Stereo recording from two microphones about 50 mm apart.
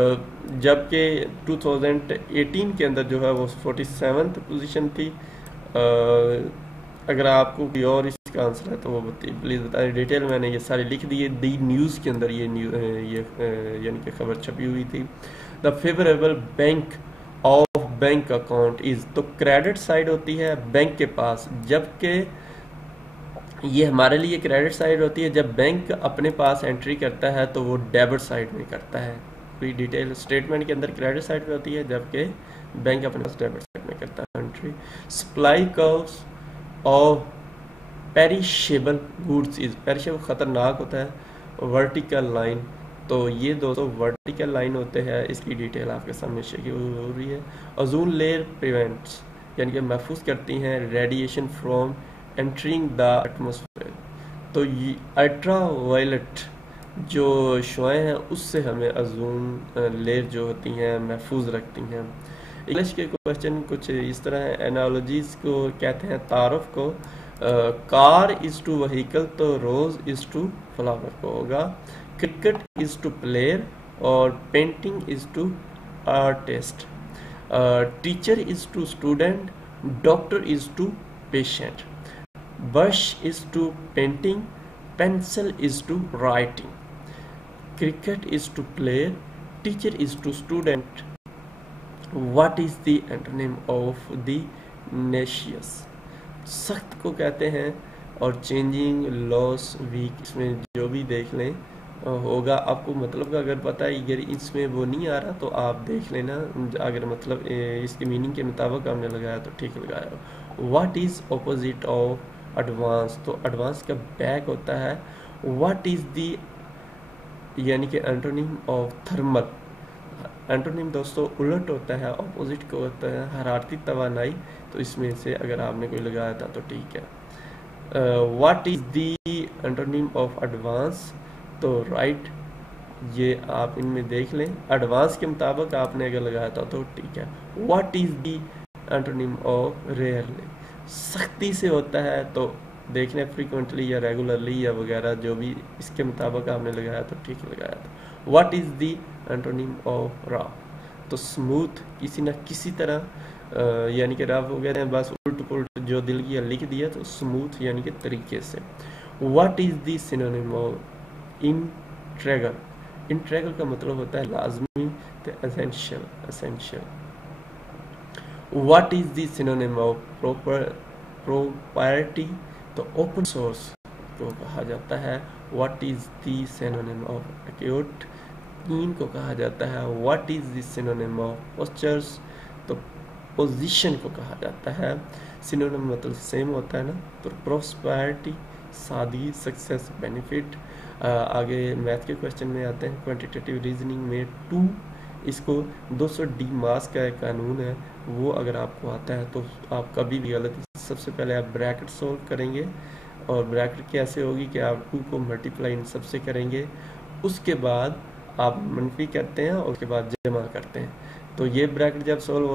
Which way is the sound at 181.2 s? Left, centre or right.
Centre.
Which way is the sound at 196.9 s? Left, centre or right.
Centre.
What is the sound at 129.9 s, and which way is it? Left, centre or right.
Speech, centre.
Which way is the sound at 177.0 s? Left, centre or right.
Centre.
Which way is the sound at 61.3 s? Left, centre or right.
Centre.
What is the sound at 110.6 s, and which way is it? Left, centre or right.
Speech, centre.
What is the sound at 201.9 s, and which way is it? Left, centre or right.
Speech, centre.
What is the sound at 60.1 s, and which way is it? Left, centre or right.
Speech, centre.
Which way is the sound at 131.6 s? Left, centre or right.
Centre.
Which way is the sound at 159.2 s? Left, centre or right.
Centre.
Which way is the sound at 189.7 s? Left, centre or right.
Centre.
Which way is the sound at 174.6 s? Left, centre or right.
Centre.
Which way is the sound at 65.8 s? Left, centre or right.
Centre.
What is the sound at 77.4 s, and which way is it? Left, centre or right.
Speech, centre.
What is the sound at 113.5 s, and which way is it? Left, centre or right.
Speech, centre.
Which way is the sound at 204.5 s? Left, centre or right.
Centre.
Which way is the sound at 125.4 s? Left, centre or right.
Centre.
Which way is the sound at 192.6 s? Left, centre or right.
Centre.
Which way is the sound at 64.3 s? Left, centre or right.
Centre.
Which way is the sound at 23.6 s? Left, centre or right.
Centre.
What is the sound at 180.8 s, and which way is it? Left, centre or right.
Speech, centre.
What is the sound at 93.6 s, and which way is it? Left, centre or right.
Speech, centre.